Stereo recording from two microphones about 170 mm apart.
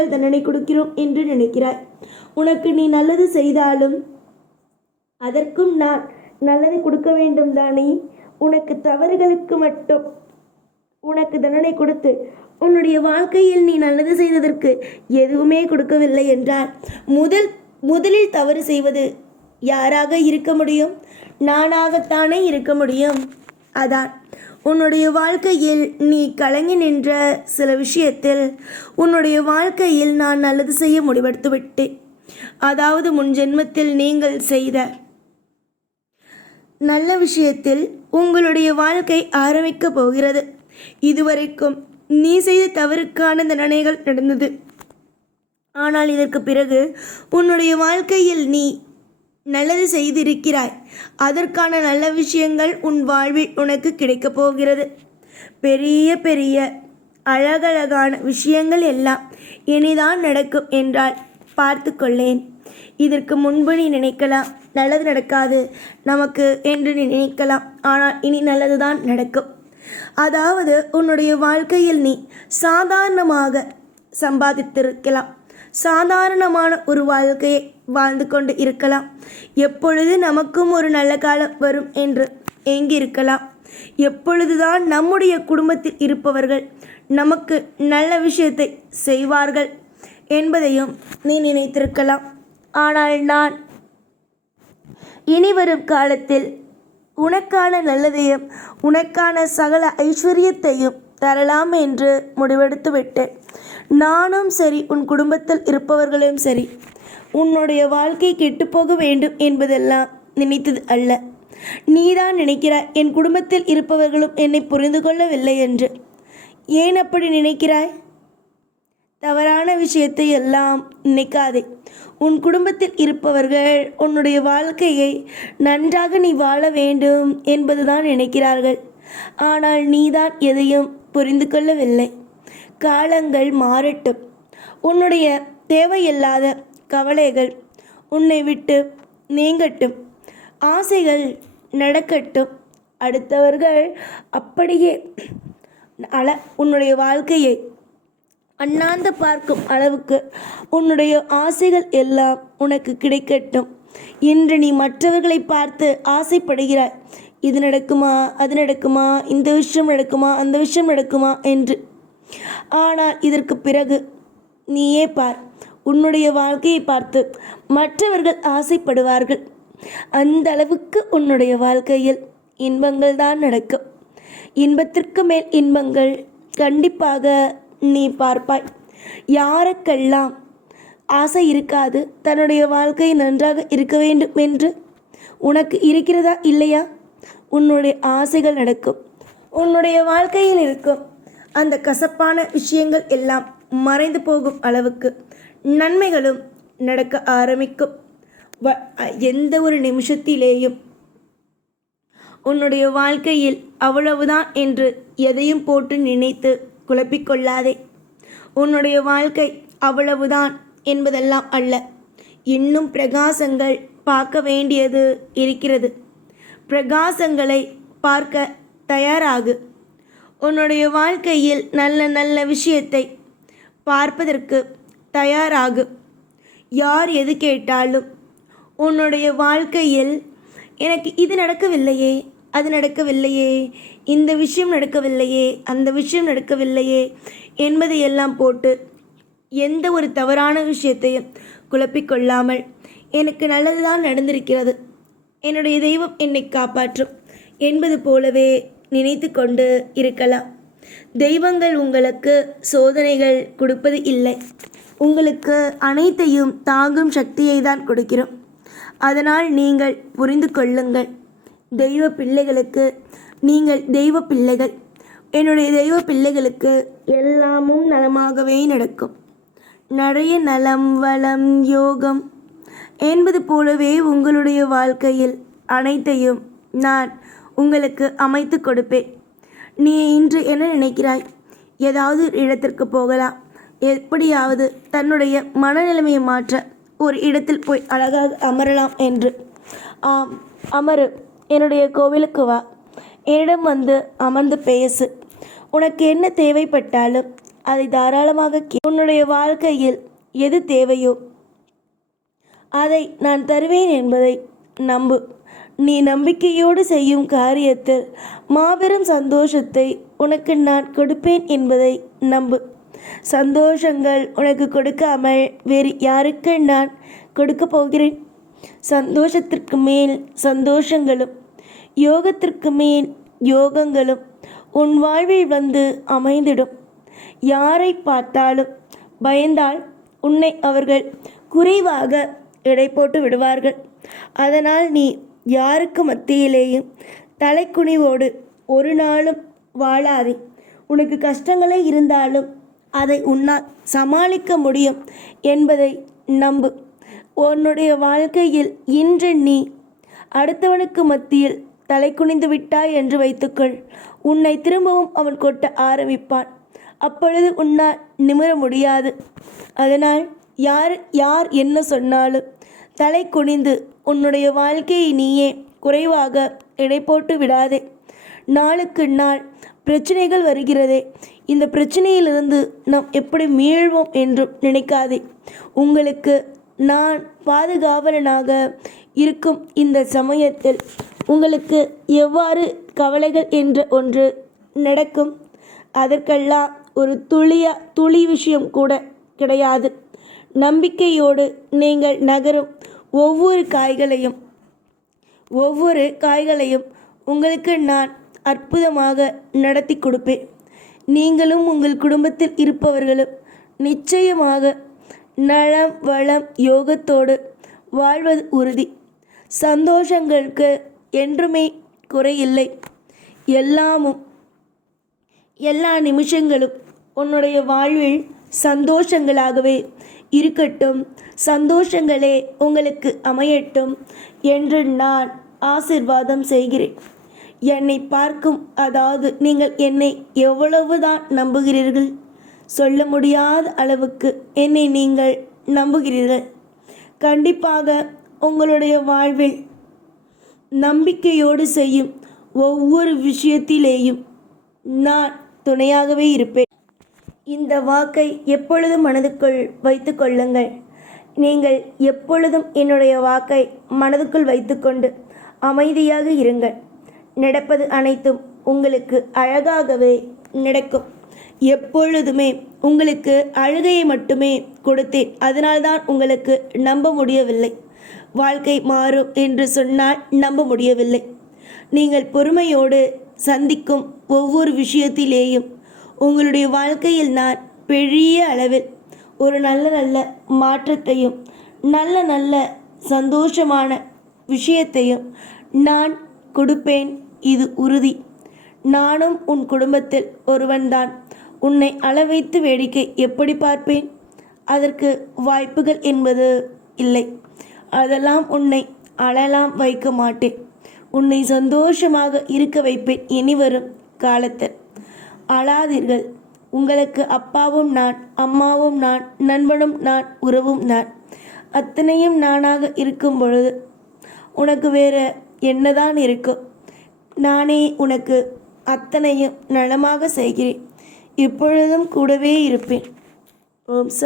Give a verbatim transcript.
தண்டனை கொடுக்கிறோம் என்று நினைக்கிறாய். உனக்கு நீ நல்லது செய்தாலும் அதற்கும் நான் நல்லது கொடுக்க வேண்டும் தானே? உனக்கு தவறுகளுக்கு மட்டும் உனக்கு தண்டனை கொடுத்து உன்னுடைய வாழ்க்கையில் நீ நல்லது செய்ததற்கு எதுவுமே கொடுக்கவில்லை என்றால் முதல் முதலில் தவறு செய்வது யாராக இருக்க முடியும்? நானாகத்தானே இருக்க முடியும். அதான் உன்னுடைய வாழ்க்கையில் நீ கலங்கி நின்ற சில விஷயத்தில் உன்னுடைய வாழ்க்கையில் நான் நல்லது செய்ய முடிவெடுத்து விட்டேன். அதாவது முன் ஜென்மத்தில் நீங்கள் செய்த நல்ல விஷயத்தில் உங்களுடைய வாழ்க்கை ஆரம்பிக்கப் போகிறது. இதுவரைக்கும் நீ செய்த தவறுக்கான தண்டனைகள் நடந்தது. ஆனால் இதற்கு பிறகு உன்னுடைய வாழ்க்கையில் நீ நல்லது செய்திருக்கிறாய். அதற்கான நல்ல விஷயங்கள் உன் வாழ்வில் உனக்கு கிடைக்கப் போகிறது. பெரிய பெரிய அழகழகான விஷயங்கள் எல்லாம் இனிதான் நடக்கும் என்றால் பார்த்து கொள்ளேன். இதற்கு முன்பு நீ நினைக்கலாம் நல்லது நடக்காது நமக்கு என்று நீ நினைக்கலாம். ஆனால் இனி நல்லதுதான் நடக்கும். அதாவது உன்னுடைய வாழ்க்கையில் நீ சாதாரணமாக சம்பாதித்திருக்கலாம். சாதாரணமான ஒரு வாழ்க்கையை வாழ்ந்து கொண்டு இருக்கலாம். எப்பொழுது நமக்கும் ஒரு நல்ல காலம் வரும் என்று ஏங்கியிருக்கலாம். எப்பொழுதுதான் நம்முடைய குடும்பத்தில் இருப்பவர்கள் நமக்கு நல்ல விஷயத்தை செய்வார்கள் என்பதையும் நீ நினைத்திருக்கலாம். ஆனால் நான் இனிவரும் காலத்தில் உனக்கான நல்லதையும் உனக்கான சகல ஐஸ்வர்யத்தையும் தரலாம் என்று முடிவெடுத்து விட்டேன். நானும் சரி உன் குடும்பத்தில் இருப்பவர்களும் சரி உன்னுடைய வாழ்க்கை கெட்டுப்போக வேண்டும் என்பதெல்லாம் நினைத்தது அல்ல. நீதான் நினைக்கிறாய் என் குடும்பத்தில் இருப்பவர்களும் என்னை புரிந்து கொள்ளவில்லை என்று. ஏன் அப்படி நினைக்கிறாய்? தவறான விஷயத்தை எல்லாம் நினைக்காதே. உன் குடும்பத்தில் இருப்பவர்கள் உன்னுடைய வாழ்க்கையை நன்றாக நீ வாழ வேண்டும் என்பதுதான் நினைக்கிறார்கள். ஆனால் நீதான் எதையும் புரிந்து கொள்ளவில்லை. காலங்கள் மாறட்டும். உன்னுடைய தேவையில்லாத கவலைகள் உன்னை விட்டு நீங்கட்டும். ஆசைகள் நடக்கட்டும். அடுத்தவர்கள் அப்படியே அல உன்னுடைய வாழ்க்கையை அண்ணாந்து பார்க்கும் அளவுக்கு உன்னுடைய ஆசைகள் எல்லாம் உனக்கு கிடைக்கட்டும். இன்று நீ மற்றவர்களை பார்த்து ஆசைப்படுகிறாய். இது நடக்குமா, அது நடக்குமா, இந்த விஷயம் நடக்குமா, அந்த விஷயம் நடக்குமா என்று. ஆனால் இதற்கு பிறகு நீயே பார். உன்னுடைய வாழ்க்கையை பார்த்து மற்றவர்கள் ஆசைப்படுவார்கள். அந்த அளவுக்கு உன்னுடைய வாழ்க்கையில் இன்பங்கள் தான் நடக்கும். இன்பத்திற்கு மேல் இன்பங்கள் கண்டிப்பாக நீ பார்ப்பாய். யாருக்கெல்லாம் ஆசை இருக்காது தன்னுடைய வாழ்க்கை நன்றாக இருக்க வேண்டும் என்று? உனக்கு இருக்கிறதா இல்லையா? உன்னுடைய ஆசைகள் நடக்கும். உன்னுடைய வாழ்க்கையில் இருக்கும் அந்த கசப்பான விஷயங்கள் எல்லாம் மறைந்து போகும் அளவுக்கு நன்மைகளும் நடக்க ஆரம்பிக்கும். வ எந்த ஒரு நிமிஷத்திலேயும் உன்னுடைய வாழ்க்கையில் அவ்வளவுதான் என்று எதையும் போட்டு நினைத்து குழப்பிக்கொள்ளாதே. உன்னுடைய வாழ்க்கை அவ்வளவுதான் என்பதெல்லாம் அல்ல. இன்னும் பிரகாசங்கள் பார்க்க வேண்டியது இருக்கிறது. பிரகாசங்களை பார்க்க தயாராகு. உன்னுடைய வாழ்க்கையில் நல்ல நல்ல விஷயத்தை பார்ப்பதற்கு தயாராகு. யார் எது கேட்டாலும் உன்னுடைய வாழ்க்கையில் எனக்கு இது நடக்கவில்லையே, அது நடக்கவில்லையே, இந்த விஷயம் நடக்கவில்லையே, அந்த விஷயம் நடக்கவில்லையே என்பதையெல்லாம் போட்டு எந்த ஒரு தவறான விஷயத்தையும் குழப்பிக்கொள்ளாமல் எனக்கு நல்லதுதான் நடந்திருக்கிறது, என்னுடைய தெய்வம் என்னை காப்பாற்றும் என்பது போலவே நினைத்து கொண்டு இருக்கலாம். தெய்வங்கள் உங்களுக்கு சோதனைகள் கொடுப்பது இல்லை. உங்களுக்கு அனைத்தையும் தாங்கும் சக்தியை தான் கொடுக்கிறோம். அதனால் நீங்கள் புரிந்து கொள்ளுங்கள். தெய்வ பிள்ளைகளுக்கு நீங்கள் தெய்வ பிள்ளைகள். என்னுடைய தெய்வ பிள்ளைகளுக்கு எல்லாமும் நலமாகவே நடக்கும். நிறைய நலம், வளம், யோகம் என்பது போலவே உங்களுடைய வாழ்க்கையில் அனைத்தையும் நான் உங்களுக்கு அமைத்து கொடுப்பேன். நீ இன்று என்ன நினைக்கிறாய்? ஏதாவது இடத்திற்கு போகலாம், எப்படியாவது தன்னுடைய மனநிலைமையை மாற்ற ஒரு இடத்தில் போய் அழகாக அமரலாம் என்று. ஆம், அமரு, என்னுடைய கோவிலுக்கு வா, என்னிடம் வந்து அமர்ந்து பேசு. உனக்கு என்ன தேவைப்பட்டாலும் அதை தாராளமாக கே. உன்னுடைய வாழ்க்கையில் எது தேவையோ அதை நான் தருவேன் என்பதை நம்பு. நீ நம்பிக்கையோடு செய்யும் காரியத்தில் மாபெரும் சந்தோஷத்தை உனக்கு நான் கொடுப்பேன் என்பதை நம்பு. சந்தோஷங்கள் உனக்கு கொடுக்காமல் வேறு யாருக்கு நான் கொடுக்க போகிறேன்? சந்தோஷத்திற்கு மேல் சந்தோஷங்களும் யோகத்திற்கு மேல் யோகங்களும் உன் வாழ்வில் வந்து அமைந்திடும். யாரை பார்த்தாலும் பயந்தால் உன்னை அவர்கள் குறைவாக எடை போட்டு விடுவார்கள். அதனால் நீ யாருக்கு மத்தியிலேயும் தலைக்குனிவோடு ஒரு நாளும் வாழாதே. உனக்கு கஷ்டங்களே இருந்தாலும் அதை உன்னால் சமாளிக்க முடியும் என்பதை நம்பு. உன்னுடைய வாழ்க்கையில் இன்று நீ அடுத்தவனுக்கு மத்தியில் தலை குனிந்து விட்டாய் என்று வைத்துக்கொள். உன்னை திரும்பவும் அவன் கொட்ட ஆரம்பிப்பான். அப்பொழுது உன்னால் நிமிர முடியாது. அதனால் யார் யார் என்ன சொன்னாலும் தலை குனிந்து உன்னுடைய வாழ்க்கையை நீயே குறைவாக எடை போட்டு விடாதே. நாளுக்கு நாள் பிரச்சனைகள் வருகிறதே, இந்த பிரச்சனையிலிருந்து நாம் எப்படி மீள்வோம் என்றும் நினைக்காதே. உங்களுக்கு நான் பாதுகாவலனாக இருக்கும் இந்த சமயத்தில் உங்களுக்கு எவ்வாறு கவலைகள் என்ற ஒன்று நடக்கும்? அதற்கெல்லாம் ஒரு துளிய துளி விஷயம் கூட கிடையாது. நம்பிக்கையோடு நீங்கள் நகரும் ஒவ்வொரு காய்களையும் ஒவ்வொரு காய்களையும் உங்களுக்கு நான் அற்புதமாக நடத்தி கொடுப்பேன். நீங்களும் உங்கள் குடும்பத்தில் இருப்பவர்களும் நிச்சயமாக நலம், வளம், யோகத்தோடு வாழ்வது உறுதி. சந்தோஷங்களுக்கு என்றுமே குறையில்லை. எல்லாமும் எல்லா நிமிஷங்களும் உன்னுடைய வாழ்வில் சந்தோஷங்களாகவே இருக்கட்டும், சந்தோஷங்களே உங்களுக்கு அமையட்டும் என்று நான் ஆசீர்வாதம் செய்கிறேன். என்னை பார்க்கும், அதாவது நீங்கள் என்னை எவ்வளவுதான் நம்புகிறீர்கள்? சொல்ல முடியாத அளவுக்கு என்னை நீங்கள் நம்புகிறீர்கள். கண்டிப்பாக உங்களுடைய வாழ்வில் நம்பிக்கையோடு செய்யும் ஒவ்வொரு விஷயத்திலேயும் நான் துணையாகவே இருப்பேன். இந்த வாக்கை எப்பொழுதும் மனதுக்குள் வைத்து கொள்ளுங்கள். நீங்கள் எப்பொழுதும் என்னுடைய வாக்கை மனதுக்குள் வைத்துக்கொண்டு அமைதியாக இருங்கள். நடப்பது அனைத்தும் உங்களுக்கு அழகாகவே நடக்கும். எப்பொழுதுமே உங்களுக்கு அழுகையை மட்டுமே கொடுத்தேன், அதனால்தான் உங்களுக்கு நம்ப முடியவில்லை. வாழ்க்கை மாறும் என்று சொன்னால் நம்ப முடியவில்லை. நீங்கள் பொறுமையோடு சந்திக்கும் ஒவ்வொரு விஷயத்திலேயும் உங்களுடைய வாழ்க்கையில் நான் பெரிய அளவில் ஒரு நல்ல நல்ல மாற்றத்தையும் நல்ல நல்ல சந்தோஷமான விஷயத்தையும் நான் கொடுப்பேன். இது உறுதி. நானும் உன் குடும்பத்தில் ஒருவன்தான். உன்னை அளவைத்து வேடிக்கை எப்படி பார்ப்பேன்? அதற்கு வாய்ப்புகள் என்பது இல்லை. அதெல்லாம் உன்னை அழலாம் வைக்க மாட்டேன். உன்னை சந்தோஷமாக இருக்க வைப்பேன். இனி வரும் காலத்தில் அழாதீர்கள். உங்களுக்கு அப்பாவும் நான், அம்மாவும் நான், நண்பனும் நான், உறவும் நான். அத்தனையும் நானாக இருக்கும் பொழுது உனக்கு வேறு என்னதான் இருக்கும்? நானே உனக்கு அத்தனையும் நலமாக செய்கிறேன். எப்பொழுதும் கூடவே இருப்பேன். ஓம்.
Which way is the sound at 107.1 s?
45° left (ahead or behind).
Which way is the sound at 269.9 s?
30° left (ahead or behind).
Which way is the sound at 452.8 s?
45° left (ahead or behind).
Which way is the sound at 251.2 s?
65° left (ahead or behind).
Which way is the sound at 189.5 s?
30° left (ahead or behind).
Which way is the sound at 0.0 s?
40° left (ahead or behind).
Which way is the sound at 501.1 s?
45° left (ahead or behind).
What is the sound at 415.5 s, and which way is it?
A woman's voice, 45° left (ahead or behind).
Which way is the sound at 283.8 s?
25° left (ahead or behind).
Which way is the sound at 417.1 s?
35° left (ahead or behind).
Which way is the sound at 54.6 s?
10° left (ahead or behind).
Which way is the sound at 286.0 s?
20° left (ahead or behind).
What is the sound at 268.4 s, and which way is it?
A woman's voice, 35° left (ahead or behind).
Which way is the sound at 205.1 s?
20° left (ahead or behind).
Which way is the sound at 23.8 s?
15° left (ahead or behind).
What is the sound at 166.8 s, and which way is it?
A woman's voice, 40° left (ahead or behind).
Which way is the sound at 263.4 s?
25° left (ahead or behind).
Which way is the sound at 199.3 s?
25° left (ahead or behind).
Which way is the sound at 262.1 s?
15° left (ahead or behind).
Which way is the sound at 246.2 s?
30° left (ahead or behind).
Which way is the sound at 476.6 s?
45° left (ahead or behind).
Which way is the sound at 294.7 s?
45° left (ahead or behind).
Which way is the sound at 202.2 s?
15° left (ahead or behind).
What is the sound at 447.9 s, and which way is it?
Speech, 55° left (ahead or behind).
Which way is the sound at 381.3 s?
35° left (ahead or behind).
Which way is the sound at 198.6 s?
35° left (ahead or behind).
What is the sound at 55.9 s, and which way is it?
A woman's voice, 5° left (ahead or behind).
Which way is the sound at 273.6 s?
15° left (ahead or behind).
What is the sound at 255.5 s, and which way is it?
A woman's voice, 25° left (ahead or behind).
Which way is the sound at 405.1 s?
50° left (ahead or behind).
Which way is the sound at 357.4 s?
45° left (ahead or behind).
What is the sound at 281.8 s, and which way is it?
Speech, 20° left (ahead or behind).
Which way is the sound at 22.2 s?
10° left (ahead or behind).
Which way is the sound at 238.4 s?
15° left (ahead or behind).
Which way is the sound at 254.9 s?
30° left (ahead or behind).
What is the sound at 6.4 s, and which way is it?
A woman's voice, 70° left (ahead or behind).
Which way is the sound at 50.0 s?
20° left (ahead or behind).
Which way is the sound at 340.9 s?
35° left (ahead or behind).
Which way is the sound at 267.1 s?
80° left.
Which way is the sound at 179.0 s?
45° left (ahead or behind).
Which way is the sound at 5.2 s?
40° left (ahead or behind).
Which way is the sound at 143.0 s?
45° left (ahead or behind).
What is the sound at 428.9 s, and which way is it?
Speech, 45° left (ahead or behind).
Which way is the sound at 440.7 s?
40° left (ahead or behind).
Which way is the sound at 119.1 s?
50° left (ahead or behind).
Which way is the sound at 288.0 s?
35° left (ahead or behind).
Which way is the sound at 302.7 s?
40° left (ahead or behind).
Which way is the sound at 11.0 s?
65° left (ahead or behind).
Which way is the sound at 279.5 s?
15° left (ahead or behind).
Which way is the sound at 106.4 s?
55° left (ahead or behind).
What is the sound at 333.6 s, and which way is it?
A woman's voice, 50° left (ahead or behind).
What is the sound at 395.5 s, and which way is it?
A woman's voice, 50° left (ahead or behind).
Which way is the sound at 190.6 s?
15° left (ahead or behind).